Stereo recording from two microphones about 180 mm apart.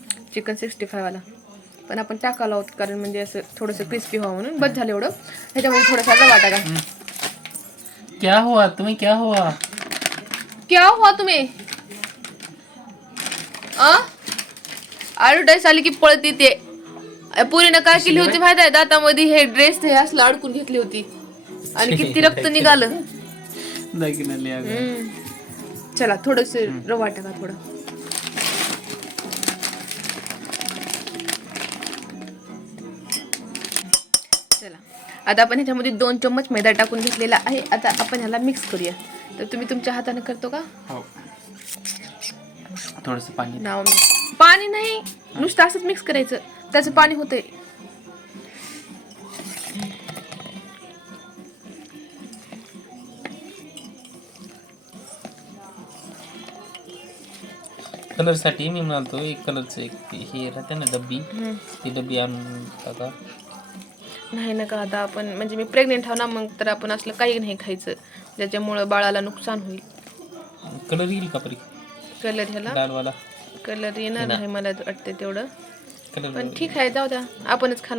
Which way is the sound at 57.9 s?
25° left (ahead or behind).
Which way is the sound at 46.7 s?
15° left (ahead or behind).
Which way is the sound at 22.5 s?
10° left (ahead or behind).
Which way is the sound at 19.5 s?
10° right (ahead or behind).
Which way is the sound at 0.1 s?
10° left (ahead or behind).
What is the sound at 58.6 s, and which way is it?
Speech, 30° left (ahead or behind).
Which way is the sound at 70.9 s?
35° left (ahead or behind).